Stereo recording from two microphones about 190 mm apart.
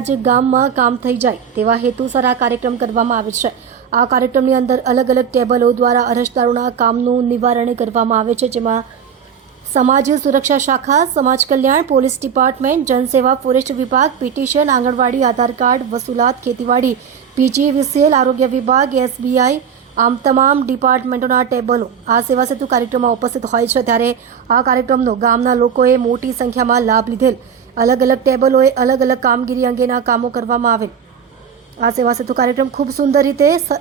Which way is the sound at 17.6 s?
35° right (ahead or behind).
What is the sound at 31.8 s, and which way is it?
A woman's voice, 55° right (ahead or behind).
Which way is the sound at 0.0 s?
40° right (ahead or behind).